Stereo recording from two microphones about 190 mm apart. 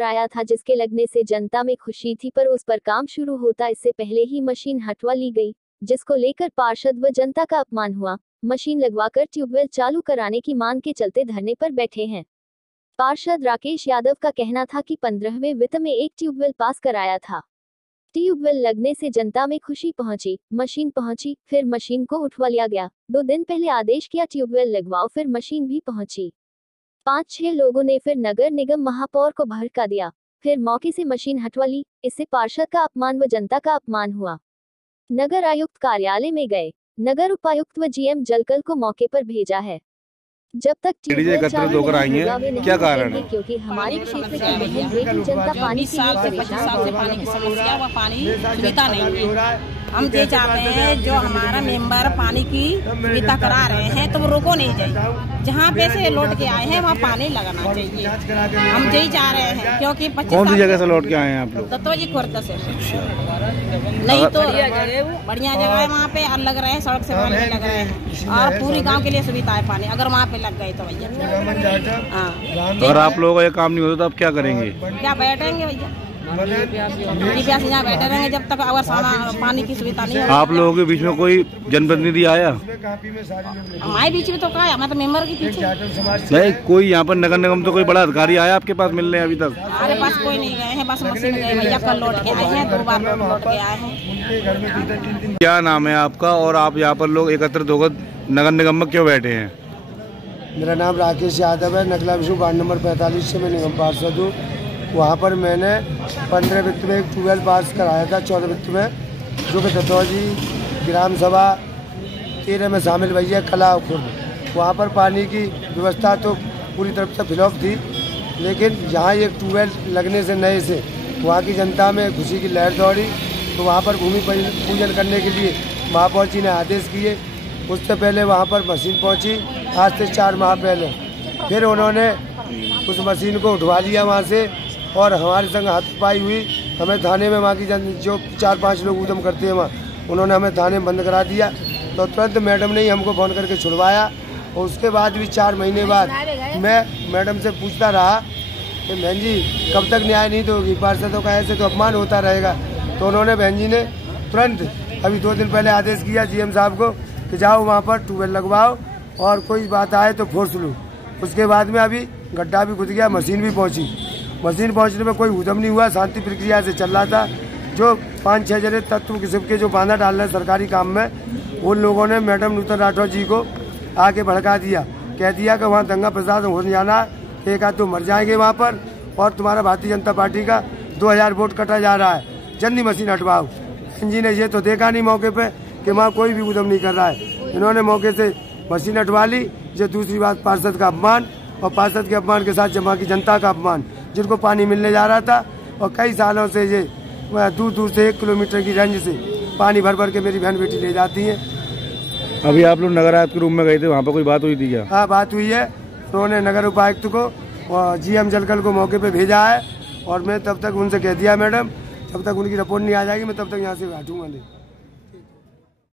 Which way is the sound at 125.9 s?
15° left (ahead or behind).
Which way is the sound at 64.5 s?
55° left (ahead or behind).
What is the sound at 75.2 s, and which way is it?
Speech, 35° left (ahead or behind).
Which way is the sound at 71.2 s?
65° left (ahead or behind).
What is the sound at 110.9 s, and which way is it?
Speech, 15° left (ahead or behind).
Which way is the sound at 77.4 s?
35° left (ahead or behind).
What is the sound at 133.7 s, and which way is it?
Speech, 35° left (ahead or behind).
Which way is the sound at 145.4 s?
35° left (ahead or behind).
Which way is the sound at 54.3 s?
40° left (ahead or behind).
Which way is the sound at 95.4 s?
Centre (ahead or behind).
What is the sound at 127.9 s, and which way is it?
A man's voice, 15° left (ahead or behind).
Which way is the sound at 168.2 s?
10° left (ahead or behind).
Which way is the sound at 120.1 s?
35° left (ahead or behind).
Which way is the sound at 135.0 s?
15° left (ahead or behind).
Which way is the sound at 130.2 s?
15° left (ahead or behind).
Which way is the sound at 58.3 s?
55° left (ahead or behind).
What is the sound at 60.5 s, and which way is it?
A man's voice, 5° left (ahead or behind).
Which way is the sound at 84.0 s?
35° left (ahead or behind).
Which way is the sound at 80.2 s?
10° left (ahead or behind).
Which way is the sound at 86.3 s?
5° right (ahead or behind).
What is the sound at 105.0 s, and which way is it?
Speech, 15° left (ahead or behind).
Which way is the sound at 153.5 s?
35° left (ahead or behind).